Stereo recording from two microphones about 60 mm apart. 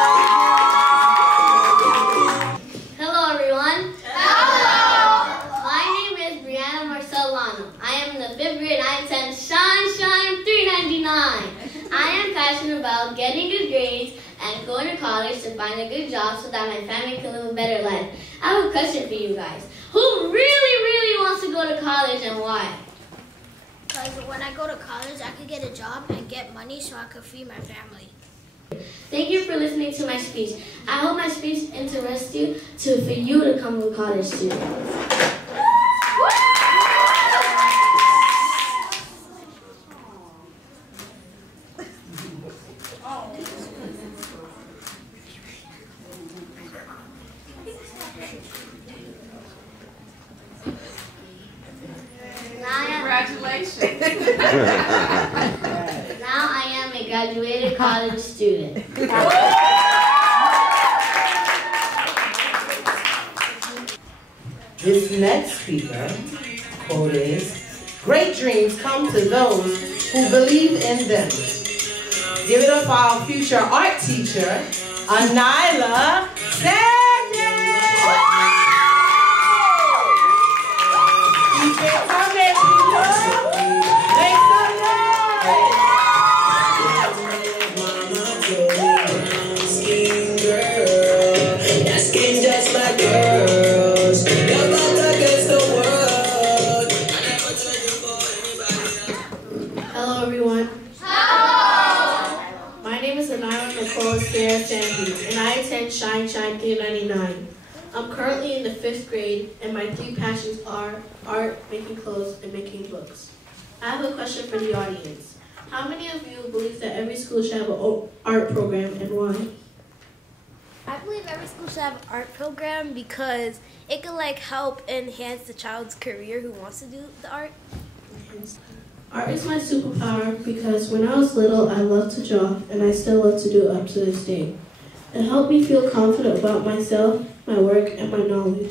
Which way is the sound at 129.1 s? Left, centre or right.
Centre.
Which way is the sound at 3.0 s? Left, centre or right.
Centre.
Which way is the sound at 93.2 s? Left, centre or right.
Right.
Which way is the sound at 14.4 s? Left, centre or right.
Centre.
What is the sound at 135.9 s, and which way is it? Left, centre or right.
Speech, right.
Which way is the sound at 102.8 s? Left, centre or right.
Centre.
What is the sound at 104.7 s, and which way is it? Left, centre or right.
Music, right.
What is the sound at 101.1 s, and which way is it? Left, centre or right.
Child singing, centre.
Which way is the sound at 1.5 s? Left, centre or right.
Centre.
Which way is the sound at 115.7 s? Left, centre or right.
Centre.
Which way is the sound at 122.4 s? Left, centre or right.
Centre.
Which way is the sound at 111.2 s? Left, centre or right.
Centre.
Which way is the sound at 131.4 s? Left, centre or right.
Right.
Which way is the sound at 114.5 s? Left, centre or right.
Centre.